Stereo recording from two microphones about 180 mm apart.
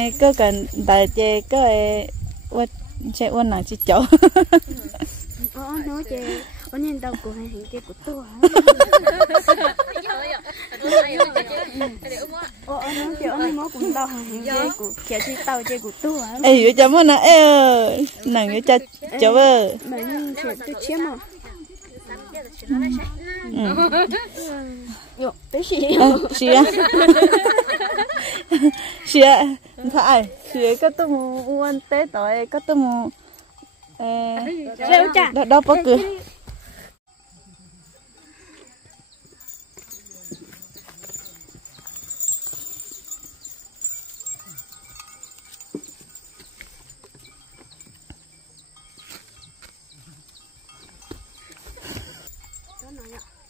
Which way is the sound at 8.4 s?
30° right (ahead or behind).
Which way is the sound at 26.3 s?
35° right (ahead or behind).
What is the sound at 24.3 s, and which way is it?
Speech, 35° right (ahead or behind).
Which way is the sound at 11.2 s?
60° right (ahead or behind).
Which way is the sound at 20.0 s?
65° right (ahead or behind).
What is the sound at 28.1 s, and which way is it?
Speech, 35° right (ahead or behind).